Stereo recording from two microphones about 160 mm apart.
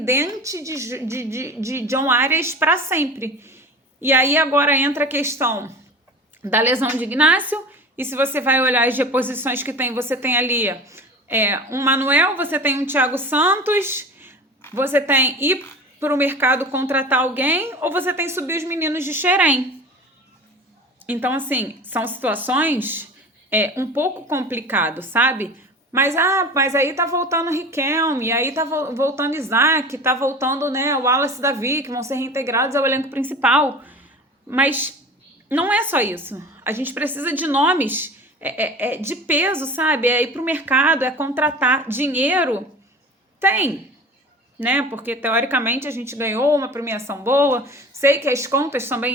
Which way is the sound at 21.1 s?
10° right (ahead or behind).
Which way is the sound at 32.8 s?
15° right (ahead or behind).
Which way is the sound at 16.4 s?
15° right (ahead or behind).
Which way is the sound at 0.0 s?
15° right (ahead or behind).